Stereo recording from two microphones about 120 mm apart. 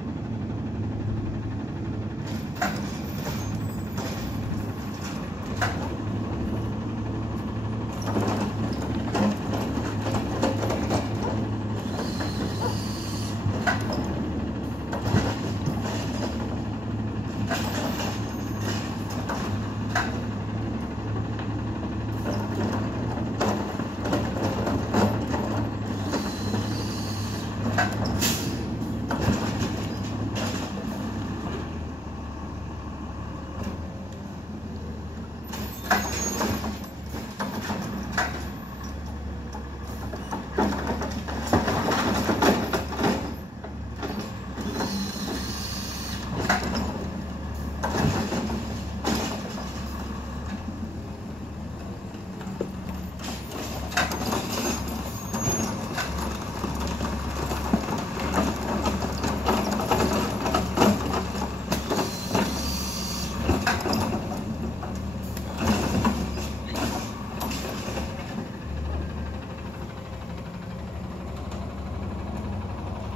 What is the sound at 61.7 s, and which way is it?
Train, 5° right (ahead or behind).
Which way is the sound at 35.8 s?
25° right (ahead or behind).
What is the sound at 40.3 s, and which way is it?
Train, 25° right (ahead or behind).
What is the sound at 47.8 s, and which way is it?
Vehicle, 25° right (ahead or behind).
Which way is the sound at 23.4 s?
20° right (ahead or behind).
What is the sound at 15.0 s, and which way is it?
Vehicle, 20° right (ahead or behind).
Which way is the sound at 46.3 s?
25° right (ahead or behind).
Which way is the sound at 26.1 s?
20° right (ahead or behind).